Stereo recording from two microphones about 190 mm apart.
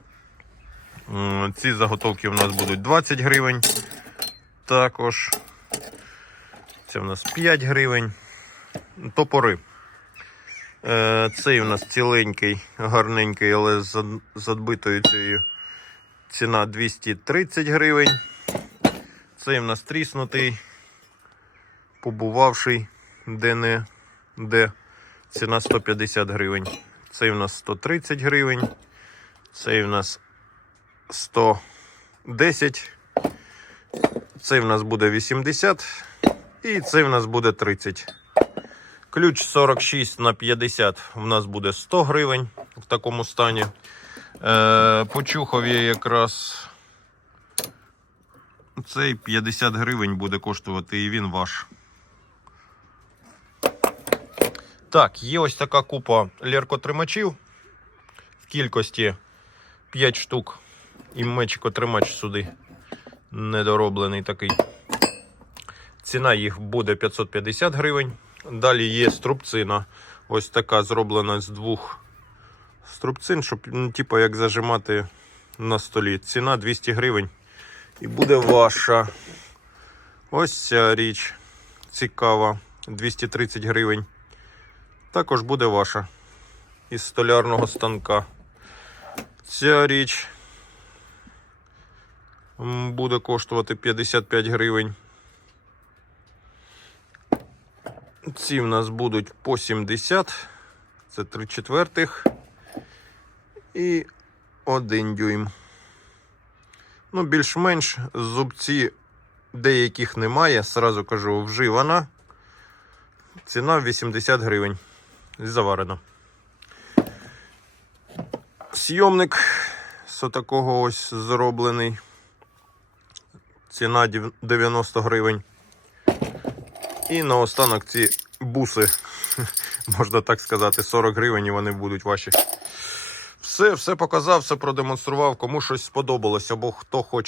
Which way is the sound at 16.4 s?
10° right (ahead or behind).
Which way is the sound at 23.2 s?
10° right (ahead or behind).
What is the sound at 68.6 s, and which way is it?
Speech, 5° right (ahead or behind).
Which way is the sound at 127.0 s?
10° right (ahead or behind).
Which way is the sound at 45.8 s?
5° right (ahead or behind).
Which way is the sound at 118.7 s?
10° right (ahead or behind).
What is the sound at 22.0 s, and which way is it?
Speech, 10° right (ahead or behind).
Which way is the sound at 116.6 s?
10° right (ahead or behind).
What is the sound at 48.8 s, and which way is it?
Speech, 5° right (ahead or behind).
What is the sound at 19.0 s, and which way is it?
Speech, 5° right (ahead or behind).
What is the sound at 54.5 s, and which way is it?
Speech, 5° right (ahead or behind).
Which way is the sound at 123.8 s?
15° right (ahead or behind).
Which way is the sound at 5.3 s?
20° right (ahead or behind).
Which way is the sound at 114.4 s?
10° right (ahead or behind).